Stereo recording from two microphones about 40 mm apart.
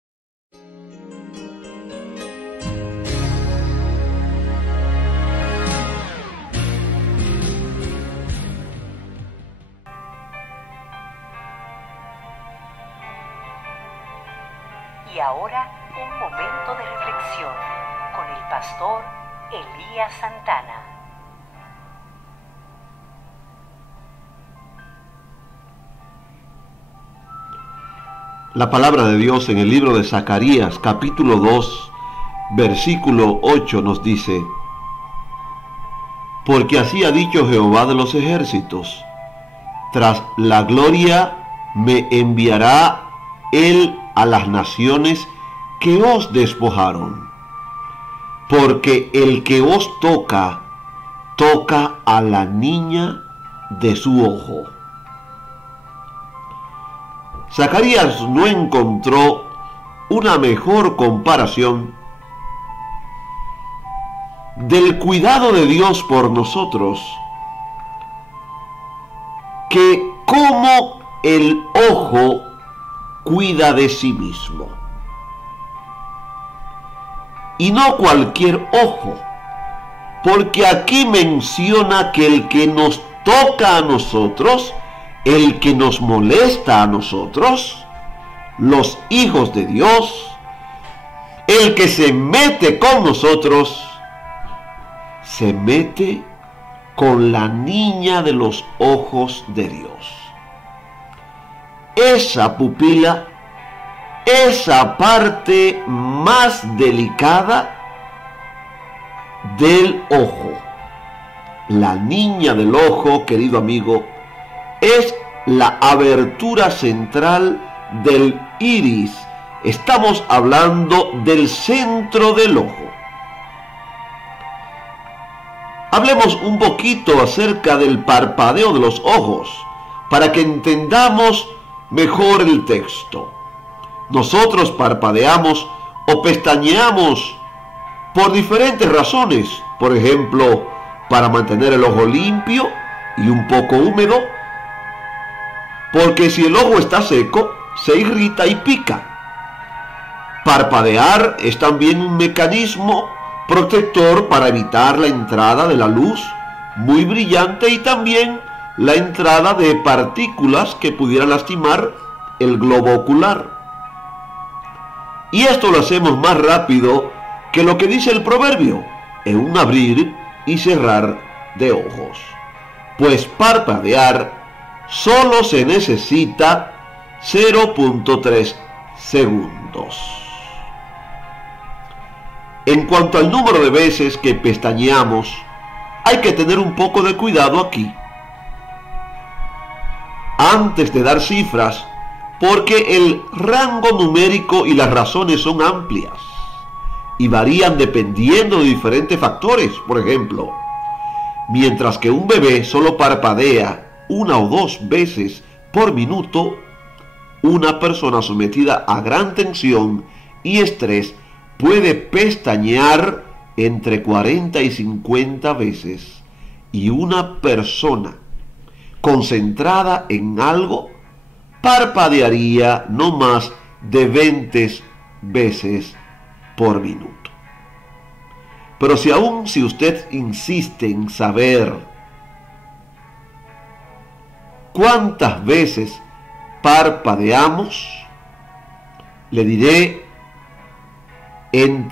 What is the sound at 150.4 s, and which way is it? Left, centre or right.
A man's voice, centre.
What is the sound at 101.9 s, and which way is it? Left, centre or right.
A man's voice, centre.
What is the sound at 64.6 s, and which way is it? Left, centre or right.
Speech, centre.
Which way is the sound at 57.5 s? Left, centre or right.
Centre.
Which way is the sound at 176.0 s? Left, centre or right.
Centre.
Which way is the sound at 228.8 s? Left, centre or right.
Centre.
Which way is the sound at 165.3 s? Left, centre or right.
Centre.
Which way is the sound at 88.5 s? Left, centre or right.
Centre.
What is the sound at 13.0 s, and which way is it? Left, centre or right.
Music, centre.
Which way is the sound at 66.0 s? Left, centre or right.
Centre.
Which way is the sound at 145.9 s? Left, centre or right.
Centre.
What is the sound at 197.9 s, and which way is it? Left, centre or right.
Speech, centre.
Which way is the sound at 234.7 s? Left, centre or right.
Centre.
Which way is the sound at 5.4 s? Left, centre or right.
Right.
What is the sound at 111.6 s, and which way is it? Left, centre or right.
A man's voice, centre.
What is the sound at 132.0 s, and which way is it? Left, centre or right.
A man's voice, centre.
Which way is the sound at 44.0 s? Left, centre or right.
Centre.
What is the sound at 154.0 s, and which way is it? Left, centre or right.
Speech, centre.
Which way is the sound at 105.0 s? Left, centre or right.
Centre.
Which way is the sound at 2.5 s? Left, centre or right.
Right.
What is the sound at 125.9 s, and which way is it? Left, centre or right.
A man's voice, centre.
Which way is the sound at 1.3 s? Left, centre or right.
Right.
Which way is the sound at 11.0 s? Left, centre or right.
Centre.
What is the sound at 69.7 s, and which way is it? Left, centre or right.
Speech, centre.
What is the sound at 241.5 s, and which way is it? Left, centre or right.
A man's voice, centre.